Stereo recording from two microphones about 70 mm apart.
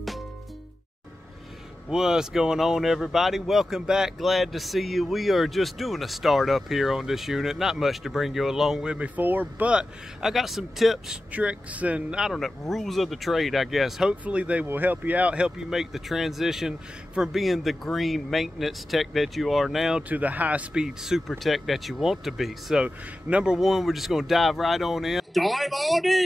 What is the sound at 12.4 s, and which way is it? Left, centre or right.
Speech, centre.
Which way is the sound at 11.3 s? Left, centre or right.
Centre.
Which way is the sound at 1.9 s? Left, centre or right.
Centre.